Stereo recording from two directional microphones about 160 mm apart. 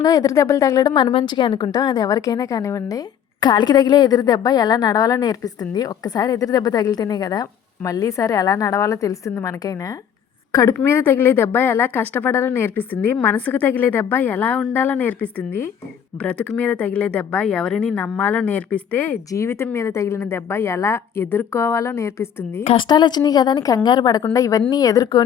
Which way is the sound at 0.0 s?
20° left (ahead or behind).